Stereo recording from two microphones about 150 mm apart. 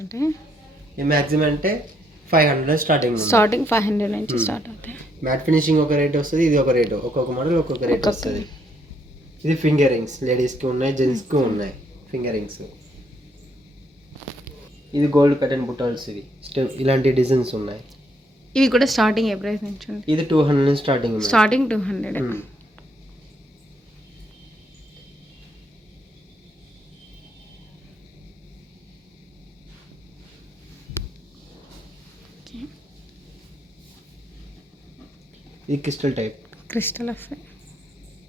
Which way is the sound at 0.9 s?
75° right (ahead or behind).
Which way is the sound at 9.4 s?
55° right (ahead or behind).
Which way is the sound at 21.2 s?
5° left (ahead or behind).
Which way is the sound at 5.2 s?
65° right (ahead or behind).